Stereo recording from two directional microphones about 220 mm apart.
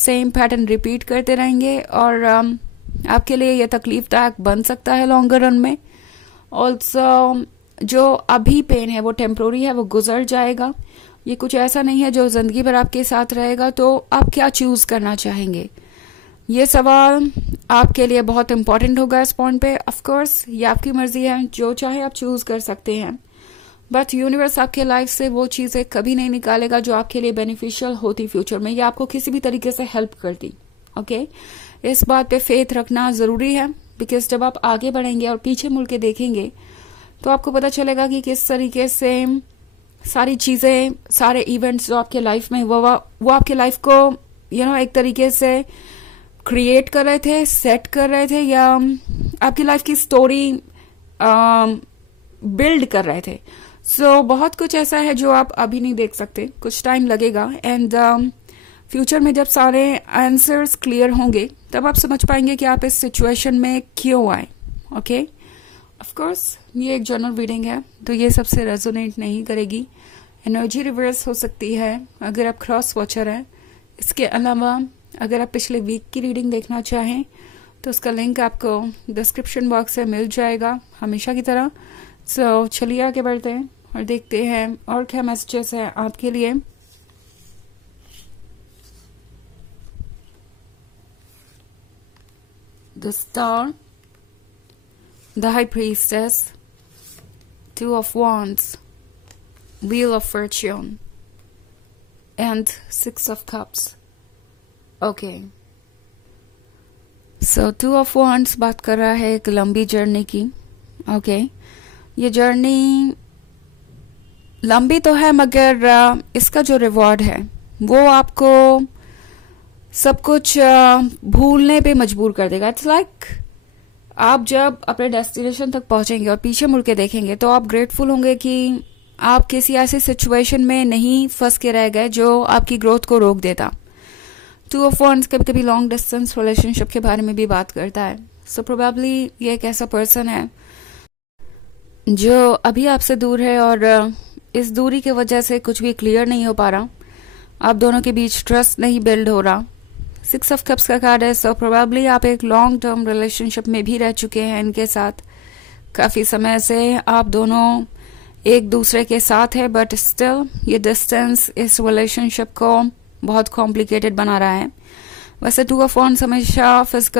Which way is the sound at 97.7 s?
40° left (ahead or behind).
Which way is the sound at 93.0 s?
20° left (ahead or behind).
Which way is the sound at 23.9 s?
35° left (ahead or behind).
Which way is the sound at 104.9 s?
15° left (ahead or behind).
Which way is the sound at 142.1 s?
45° left (ahead or behind).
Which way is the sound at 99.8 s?
45° left (ahead or behind).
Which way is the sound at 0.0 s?
40° left (ahead or behind).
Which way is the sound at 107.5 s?
45° left (ahead or behind).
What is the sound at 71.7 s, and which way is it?
A woman's voice, 35° left (ahead or behind).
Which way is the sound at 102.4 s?
35° left (ahead or behind).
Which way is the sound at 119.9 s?
40° left (ahead or behind).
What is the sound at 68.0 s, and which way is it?
A woman's voice, 45° left (ahead or behind).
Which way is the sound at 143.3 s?
45° left (ahead or behind).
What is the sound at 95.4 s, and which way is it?
A woman's voice, 35° left (ahead or behind).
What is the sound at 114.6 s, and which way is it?
Speech, 40° left (ahead or behind).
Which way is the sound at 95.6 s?
35° left (ahead or behind).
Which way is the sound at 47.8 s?
35° left (ahead or behind).